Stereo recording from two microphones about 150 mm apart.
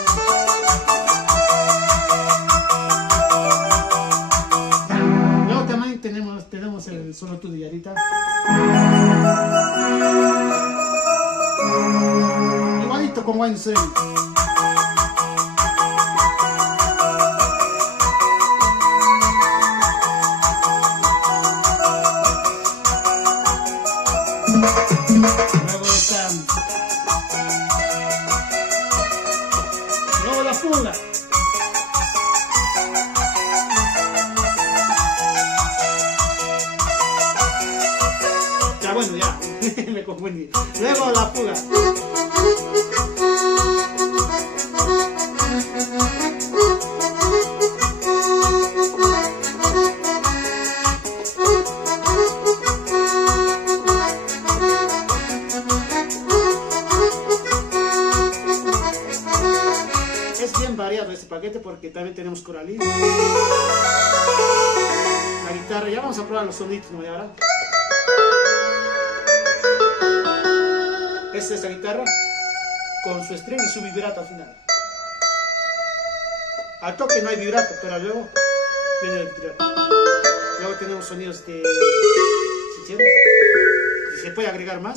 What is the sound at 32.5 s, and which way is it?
Music, 15° right (ahead or behind).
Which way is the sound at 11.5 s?
10° right (ahead or behind).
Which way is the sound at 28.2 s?
15° right (ahead or behind).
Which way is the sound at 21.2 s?
20° right (ahead or behind).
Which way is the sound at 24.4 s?
20° right (ahead or behind).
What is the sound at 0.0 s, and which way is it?
Music, 15° right (ahead or behind).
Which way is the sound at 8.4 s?
10° right (ahead or behind).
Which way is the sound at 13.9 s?
15° right (ahead or behind).